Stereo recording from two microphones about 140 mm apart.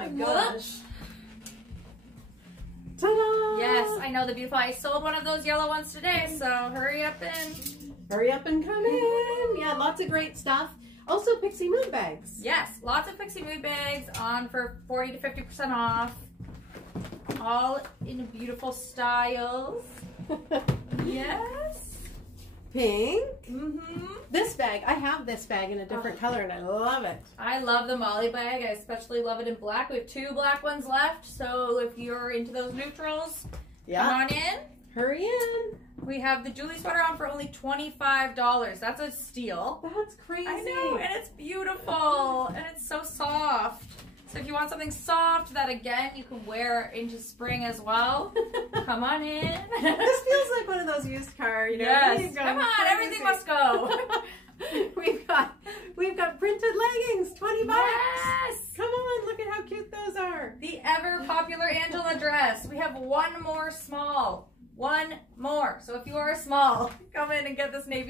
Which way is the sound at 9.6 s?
55° right (ahead or behind).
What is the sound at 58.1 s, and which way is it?
A woman's voice, 10° left (ahead or behind).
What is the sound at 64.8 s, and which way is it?
A woman's voice, 10° left (ahead or behind).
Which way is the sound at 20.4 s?
75° left (ahead or behind).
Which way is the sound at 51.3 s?
10° right (ahead or behind).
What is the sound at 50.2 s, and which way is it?
A woman's voice, 20° right (ahead or behind).